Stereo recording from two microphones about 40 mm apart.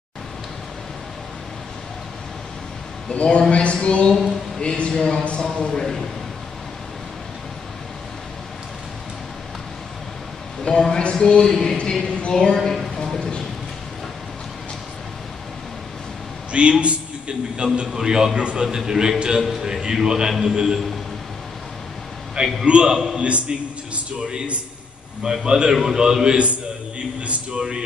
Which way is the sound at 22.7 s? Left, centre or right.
Right.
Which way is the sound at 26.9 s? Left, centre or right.
Right.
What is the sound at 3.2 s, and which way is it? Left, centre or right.
A man's voice, left.